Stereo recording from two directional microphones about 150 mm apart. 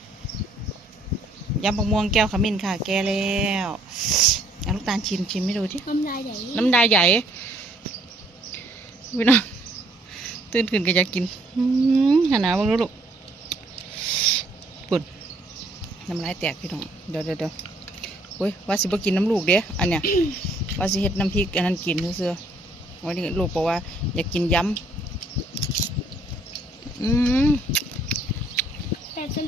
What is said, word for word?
ยำผักม่วงแก้วขมิ้นค่ะแก้แล้วเอาลูกตาลชิมชิมไม่ดูที่น้ำลายใหญ่น้ำลายใหญ่พี่น้องตื่นขึ้นก็อยากกินหันหน้าบ้างลูกปุ่นน้ำลายแตกพี่น้องเดี๋ยวเดี๋ยวเดี๋ยวโอ้ยว่าสิบ่กินน้ำลูกเด้ออันเนี้ยว่าสิเฮ็ดน้ำพริกอันนั้นกินเสื้อวันนี้ลูกบอกว่าอยากกินยำอืม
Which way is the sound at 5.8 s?
70° left (ahead or behind).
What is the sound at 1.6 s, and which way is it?
Speech, centre (ahead or behind).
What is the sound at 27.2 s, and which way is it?
Speech, 10° left (ahead or behind).